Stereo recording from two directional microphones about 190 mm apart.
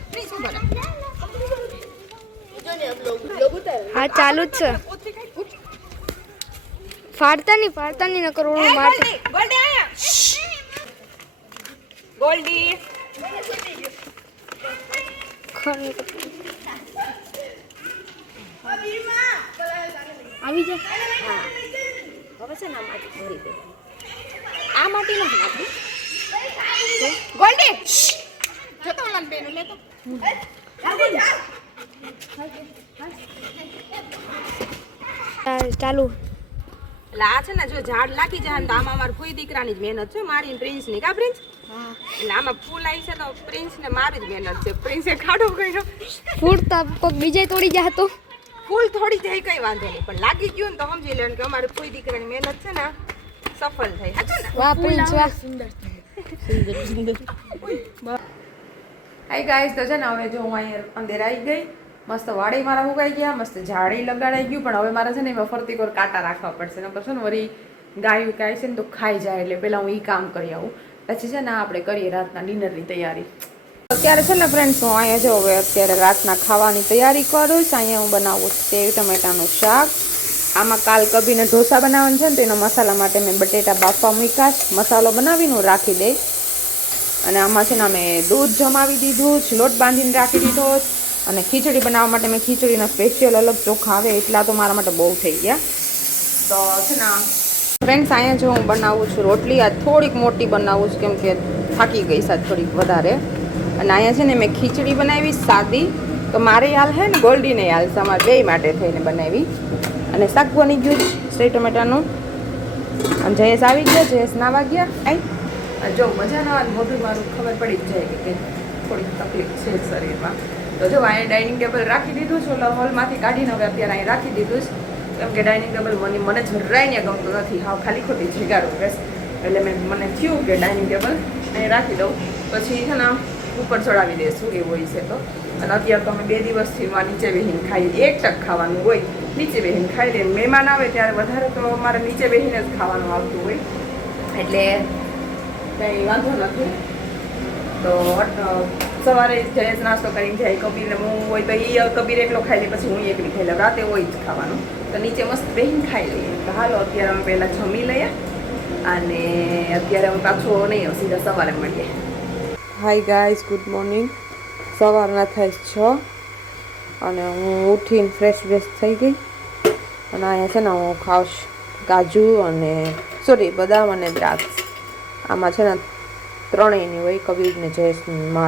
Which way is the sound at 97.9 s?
5° right (ahead or behind).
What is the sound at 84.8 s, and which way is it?
Speech, 10° left (ahead or behind).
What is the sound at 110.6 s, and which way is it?
Speech, 15° left (ahead or behind).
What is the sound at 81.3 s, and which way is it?
Speech, 15° right (ahead or behind).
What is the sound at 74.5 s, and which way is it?
Speech, 5° left (ahead or behind).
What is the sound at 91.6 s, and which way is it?
Speech, centre (ahead or behind).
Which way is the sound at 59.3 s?
10° left (ahead or behind).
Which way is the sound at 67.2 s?
5° left (ahead or behind).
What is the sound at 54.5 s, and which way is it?
Speech, 20° left (ahead or behind).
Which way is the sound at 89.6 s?
10° right (ahead or behind).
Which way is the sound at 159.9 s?
Centre (ahead or behind).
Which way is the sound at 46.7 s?
15° left (ahead or behind).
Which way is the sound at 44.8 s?
10° left (ahead or behind).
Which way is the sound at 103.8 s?
Centre (ahead or behind).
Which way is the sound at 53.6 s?
10° left (ahead or behind).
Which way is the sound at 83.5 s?
5° right (ahead or behind).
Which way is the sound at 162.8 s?
10° right (ahead or behind).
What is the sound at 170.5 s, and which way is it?
Speech, 5° right (ahead or behind).